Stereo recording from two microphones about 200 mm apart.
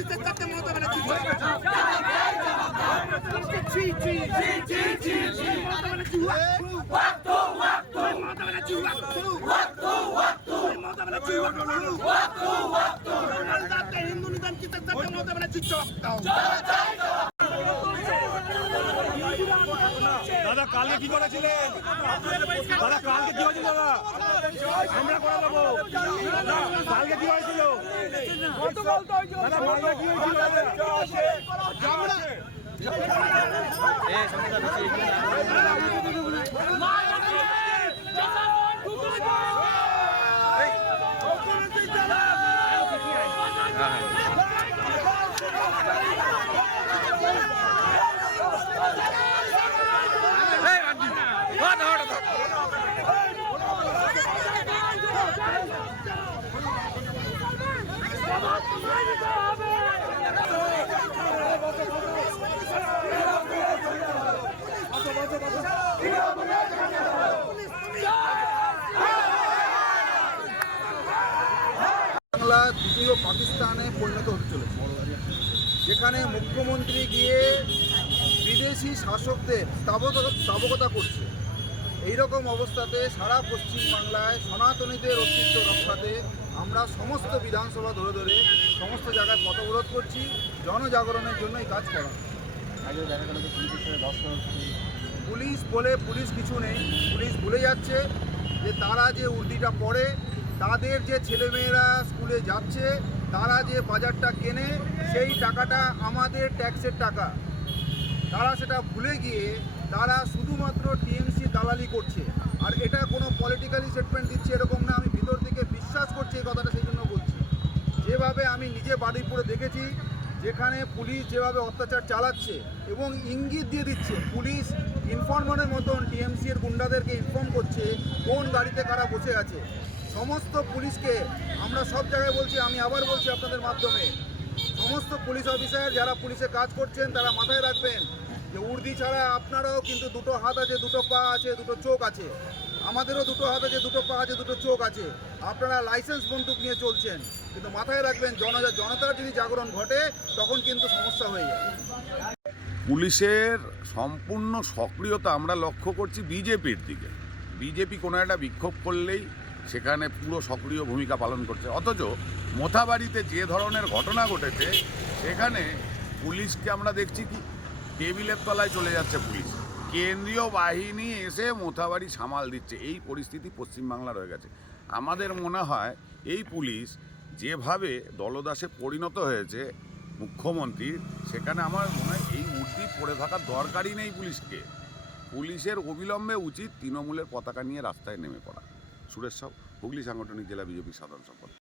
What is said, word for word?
হিন্দু নিদান কি মমতা ব্যানার্জি দাদা কালকে কি করেছিলেন দাদা কালকে কি হয়েছিল দাদা আমরা করে দেবো কালকে কি হয়েছিল দাদা মালদা কি হয়েছিল বাংলা দ্বিতীয় পাকিস্তানে পরিণত হতে চলেছে, যেখানে মুখ্যমন্ত্রী গিয়ে বিদেশি শাসকদের স্থাবকতা করছে। এইরকম অবস্থাতে সারা পশ্চিমবাংলায় সনাতনীদের অস্তিত্ব রক্ষাতে আমরা সমস্ত বিধানসভা ধরে ধরে সমস্ত জায়গায় পথঅবরোধ করছি। জনজাগরণের জন্য এই কাজ করা। পুলিশ বলে পুলিশ কিছু নেই, পুলিশ ভুলে যাচ্ছে যে তারা যে উর্দিটা পড়ে, তাদের যে ছেলেমেয়েরা স্কুলে যাচ্ছে, তারা যে বাজারটা কেনে, সেই টাকাটা আমাদের ট্যাক্সের টাকা। তারা সেটা ভুলে গিয়ে তারা শুধুমাত্র টিএমসি দালালি করছে। আর এটা কোনো পলিটিক্যালি স্টেটমেন্ট দিচ্ছে এরকম না, আমি ভিতর থেকে বিশ্বাস করছি এই কথাটা, সেই জন্য বলছি। যেভাবে আমি নিজে বারুইপুরে দেখেছি, যেখানে পুলিশ যেভাবে অত্যাচার চালাচ্ছে এবং ইঙ্গিত দিয়ে দিচ্ছে, পুলিশ ইনফরমারের মতন টিএমসি এর গুন্ডাদেরকে ইনফর্ম করছে কোন গাড়িতে কারা বসে আছে। সমস্ত পুলিশকে আমরা সব জায়গায় বলছি, আমি আবার বলছি আপনাদের মাধ্যমে, সমস্ত পুলিশ অফিসার যারা পুলিশে কাজ করছেন তারা মাথায় রাখবেন যে উর্দি ছাড়া আপনারাও কিন্তু দুটো হাত আছে, দুটো পা আছে, দুটো চোখ আছে। আমাদেরও দুটো হাত আছে, দুটো পা আছে, দুটো চোখ আছে। আপনারা লাইসেন্স বন্দুক নিয়ে চলছেন, কিন্তু মাথায় রাখবেন জন জনতার যদি জাগরণ ঘটে তখন কিন্তু সমস্যা হয়ে যায়। পুলিশের সম্পূর্ণ সক্রিয়তা আমরা লক্ষ্য করছি বিজেপির দিকে। বিজেপি কোনো একটা বিক্ষোভ করলেই সেখানে পুরো সক্রিয় ভূমিকা পালন করছে, অথচ মোথাবাড়িতে যে ধরনের ঘটনা ঘটেছে সেখানে পুলিশকে আমরা দেখছি কি টেবিলের তলায় চলে যাচ্ছে পুলিশ। কেন্দ্রীয় বাহিনী এসে মোথাবাড়ি সামাল দিচ্ছে। এই পরিস্থিতি পশ্চিমবাংলার হয়ে গেছে। আমাদের মনে হয় এই পুলিশ যেভাবে দলদাসে পরিণত হয়েছে মুখ্যমন্ত্রীর, সেখানে আমার মনে হয় এই উর্দি পড়ে থাকার দরকারই নেই পুলিশকে। পুলিশের অবিলম্বে উচিত তৃণমূলের পতাকা নিয়ে রাস্তায় নেমে পড়া। সুরেশ সাউ, হুগলি সাংগঠনিক জেলা বিজেপির সাধারণ সম্পাদক।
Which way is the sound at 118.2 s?
15° left (ahead or behind).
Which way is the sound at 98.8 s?
15° left (ahead or behind).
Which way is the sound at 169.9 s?
5° left (ahead or behind).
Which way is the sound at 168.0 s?
5° left (ahead or behind).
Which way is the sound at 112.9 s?
15° left (ahead or behind).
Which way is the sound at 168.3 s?
30° left (ahead or behind).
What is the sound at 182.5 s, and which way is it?
Speech, 45° left (ahead or behind).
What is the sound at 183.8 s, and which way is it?
Speech, 10° left (ahead or behind).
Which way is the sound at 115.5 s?
15° left (ahead or behind).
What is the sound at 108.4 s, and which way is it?
Speech, 10° left (ahead or behind).